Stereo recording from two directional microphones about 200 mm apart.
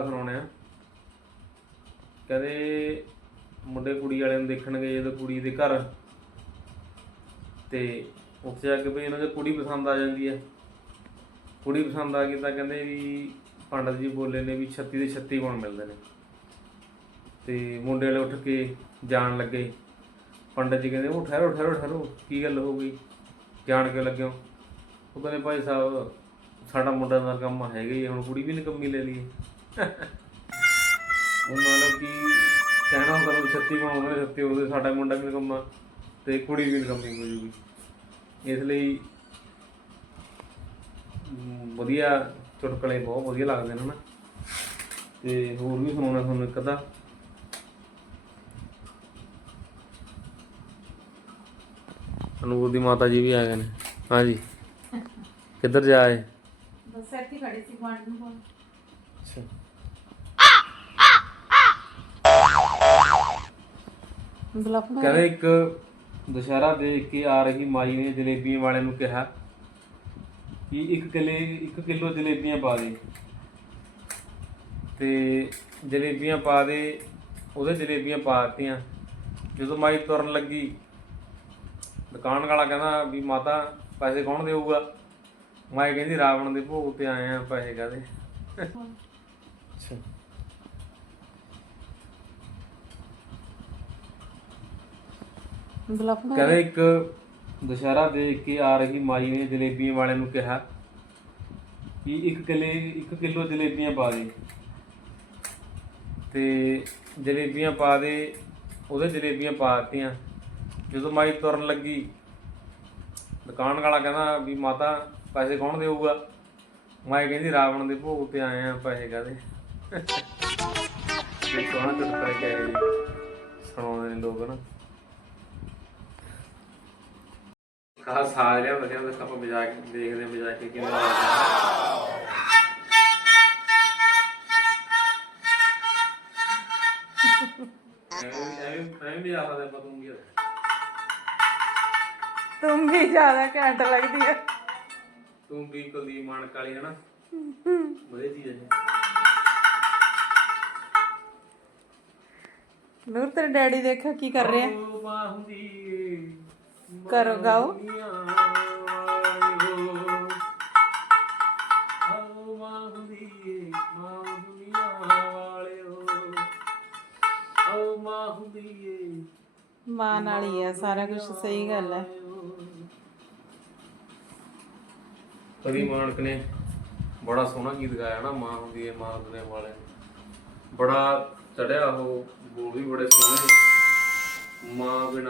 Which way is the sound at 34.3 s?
10° right (ahead or behind).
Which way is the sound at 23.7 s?
5° right (ahead or behind).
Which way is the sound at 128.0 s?
Centre (ahead or behind).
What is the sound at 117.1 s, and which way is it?
Speech, 10° right (ahead or behind).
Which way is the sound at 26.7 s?
5° right (ahead or behind).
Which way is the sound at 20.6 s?
10° right (ahead or behind).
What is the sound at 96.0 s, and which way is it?
Speech, 15° right (ahead or behind).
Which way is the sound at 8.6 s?
5° right (ahead or behind).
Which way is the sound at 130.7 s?
Centre (ahead or behind).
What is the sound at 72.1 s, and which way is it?
A man's voice, 15° right (ahead or behind).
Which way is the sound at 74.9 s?
15° right (ahead or behind).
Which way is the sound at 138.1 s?
Centre (ahead or behind).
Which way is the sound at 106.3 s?
15° right (ahead or behind).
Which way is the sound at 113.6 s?
10° right (ahead or behind).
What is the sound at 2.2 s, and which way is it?
A man's voice, 10° right (ahead or behind).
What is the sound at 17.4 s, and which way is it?
A man's voice, 10° right (ahead or behind).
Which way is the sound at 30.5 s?
Centre (ahead or behind).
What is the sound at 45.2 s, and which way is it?
Speech, 15° right (ahead or behind).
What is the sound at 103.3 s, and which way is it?
Speech, 15° right (ahead or behind).